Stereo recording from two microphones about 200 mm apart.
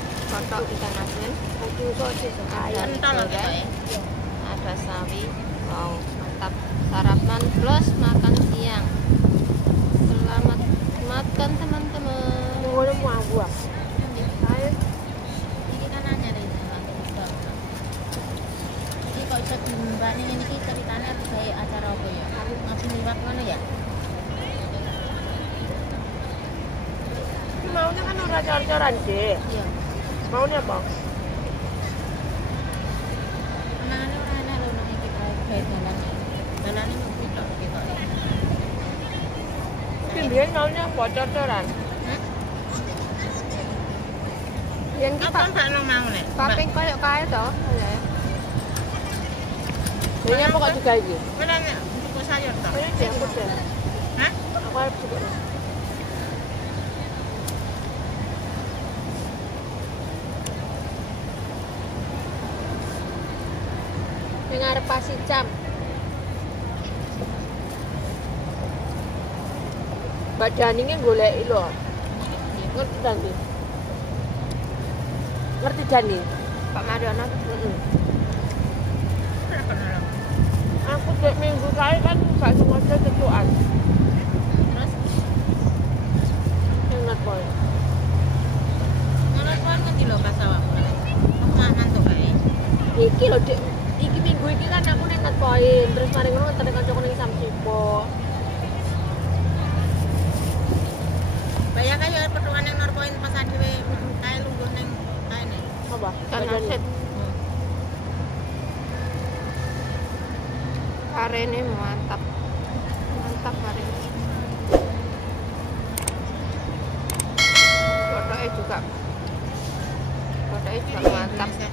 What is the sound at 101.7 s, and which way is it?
Vehicle, 65° left (ahead or behind).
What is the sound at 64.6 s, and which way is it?
Speech, 15° left (ahead or behind).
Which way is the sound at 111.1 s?
5° left (ahead or behind).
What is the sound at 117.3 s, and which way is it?
Church bell, centre (ahead or behind).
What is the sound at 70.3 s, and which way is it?
Speech, 15° left (ahead or behind).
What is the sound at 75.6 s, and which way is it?
Speech, 15° left (ahead or behind).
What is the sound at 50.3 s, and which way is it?
Speech, 20° left (ahead or behind).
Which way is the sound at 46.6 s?
10° left (ahead or behind).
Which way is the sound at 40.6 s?
5° left (ahead or behind).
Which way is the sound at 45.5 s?
65° left (ahead or behind).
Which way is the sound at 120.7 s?
5° left (ahead or behind).